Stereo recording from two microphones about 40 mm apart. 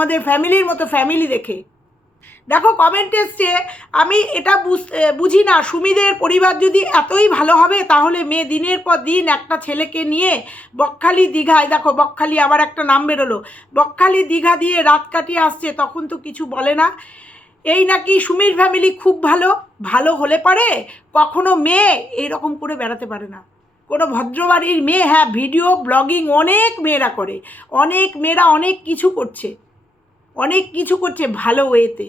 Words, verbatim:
আমাদের ফ্যামিলির মতো ফ্যামিলি দেখে। দেখো কমেন্ট এসছে, আমি এটা বুঝি না, সুমিদের পরিবার যদি এতই ভালো হবে তাহলে মেয়ে দিনের পর দিন একটা ছেলেকে নিয়ে বকখালি দীঘায়, দেখো বকখালি আবার একটা নাম বেরোলো, বকখালি দীঘা দিয়ে রাত কাটিয়ে আসছে, তখন তো কিছু বলে না। এই নাকি সুমির ফ্যামিলি খুব ভালো, ভালো হলে পারে কখনো মেয়ে এইরকম করে বেড়াতে পারে না। কোনো ভদ্রবাড়ির মেয়ে, হ্যাঁ ভিডিও ব্লগিং অনেক মেয়েরা করে, অনেক মেয়েরা অনেক কিছু করছে, অনেক কিছু করছে ভালো ওয়েতে।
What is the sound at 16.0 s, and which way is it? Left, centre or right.
A woman's voice, left.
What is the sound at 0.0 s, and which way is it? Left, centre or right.
A woman's voice, left.